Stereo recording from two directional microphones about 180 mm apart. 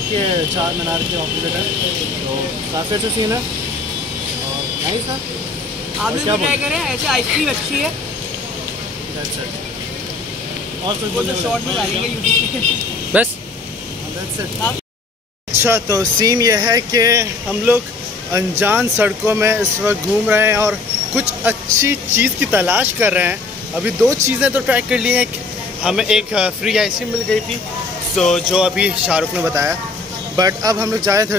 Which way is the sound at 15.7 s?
20° right (ahead or behind).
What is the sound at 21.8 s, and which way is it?
Speech, 10° right (ahead or behind).